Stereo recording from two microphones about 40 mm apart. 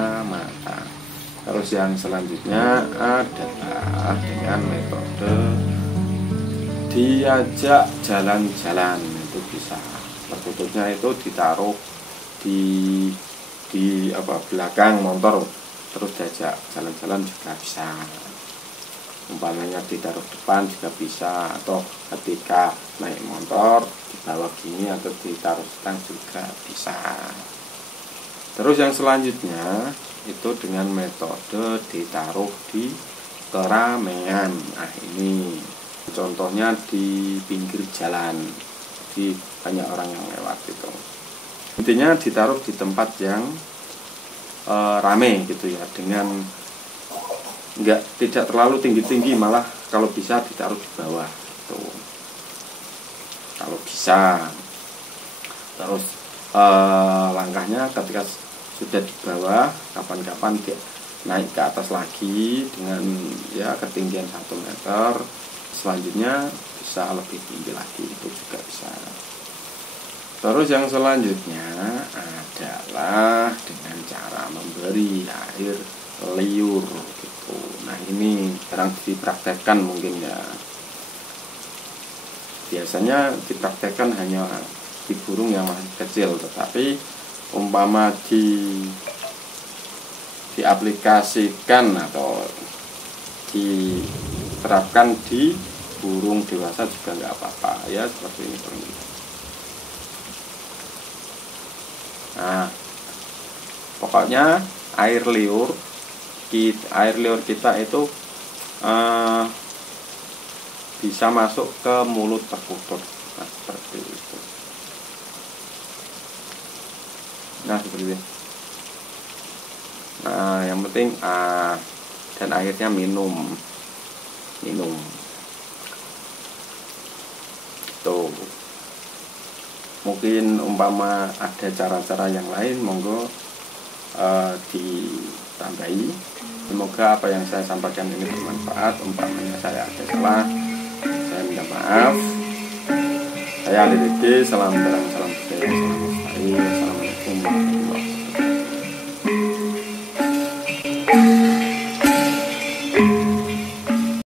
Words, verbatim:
mata. Terus yang selanjutnya adalah dengan metode diajak jalan-jalan, itu bisa. Tertutupnya itu ditaruh di di apa belakang motor, terus diajak jalan-jalan juga bisa. Umpamanya ditaruh depan juga bisa, atau ketika naik motor dibawa gini atau ditaruh stang juga bisa. Terus yang selanjutnya itu dengan metode ditaruh di keramaian. Nah ini contohnya di pinggir jalan, di banyak orang yang lewat itu. Intinya ditaruh di tempat yang e, rame gitu ya, dengan enggak tidak terlalu tinggi-tinggi, malah kalau bisa ditaruh di bawah gitu. Kalau bisa. Terus e, langkahnya ketika sudah di bawah, kapan-kapan dia naik ke atas lagi dengan ya ketinggian satu meter, selanjutnya bisa lebih tinggi lagi, itu juga bisa. Terus yang selanjutnya adalah dengan cara memberi air liur gitu. Nah ini jarang dipraktekkan mungkin ya, biasanya dipraktekkan hanya di burung yang masih kecil, tetapi umpama di diaplikasikan atau diterapkan di burung dewasa juga nggak apa-apa ya, seperti ini burung ini. Nah pokoknya air liur kita, air liur kita itu uh, bisa masuk ke mulut perkutut. Nah seperti itu. Nah seperti ini. Nah yang penting uh, dan akhirnya minum minum tuh. Mungkin umpama ada cara-cara yang lain, monggo uh, ditambahi. Semoga apa yang saya sampaikan ini bermanfaat. Umpamanya saya ada salah, saya minta maaf. Saya Ali Riki, salam terang, salam budaya, salam lestari. Assalamualaikum warahmatullahi wabarakatuh.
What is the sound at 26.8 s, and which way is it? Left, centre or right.
Speech, centre.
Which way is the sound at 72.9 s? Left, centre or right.
Right.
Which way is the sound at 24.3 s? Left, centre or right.
Left.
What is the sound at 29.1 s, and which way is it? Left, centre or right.
Speech, centre.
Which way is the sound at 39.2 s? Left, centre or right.
Left.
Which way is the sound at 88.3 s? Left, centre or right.
Right.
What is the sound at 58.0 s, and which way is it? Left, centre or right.
Speech, right.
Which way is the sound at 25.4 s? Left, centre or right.
Centre.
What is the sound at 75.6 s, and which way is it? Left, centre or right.
Speech, right.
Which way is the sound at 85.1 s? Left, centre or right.
Centre.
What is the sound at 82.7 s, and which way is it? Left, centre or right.
Speech, centre.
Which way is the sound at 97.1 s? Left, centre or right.
Left.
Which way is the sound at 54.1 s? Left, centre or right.
Centre.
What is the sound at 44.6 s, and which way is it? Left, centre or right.
Speech, centre.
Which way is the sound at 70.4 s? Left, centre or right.
Centre.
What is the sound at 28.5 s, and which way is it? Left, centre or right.
Speech, left.